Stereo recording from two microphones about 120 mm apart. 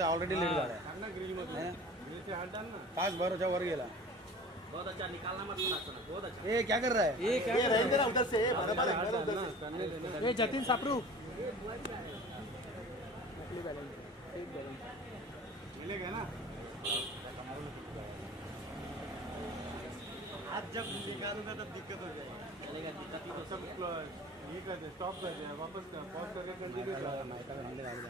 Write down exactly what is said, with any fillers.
already late जा रहा है ग्रिल में ग्रिल से हट डालना पास भर अच्छा वर गेला बहुत अच्छा निकालना मत ना बहुत अच्छा ये क्या कर रहा है ये क्या रह दे ना उधर से बराबर है उधर से ये जतिन सापरू मिलेगा ना आज जब निकालूंगा तब दिक्कत हो जाएगी चलेगा दिक्कत ही तो सब ये कर दे स्टॉप कर दे वापस पॉज करके कंटिन्यू कर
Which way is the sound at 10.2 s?
40° left (ahead or behind).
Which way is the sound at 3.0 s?
25° right (ahead or behind).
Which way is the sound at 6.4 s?
30° right (ahead or behind).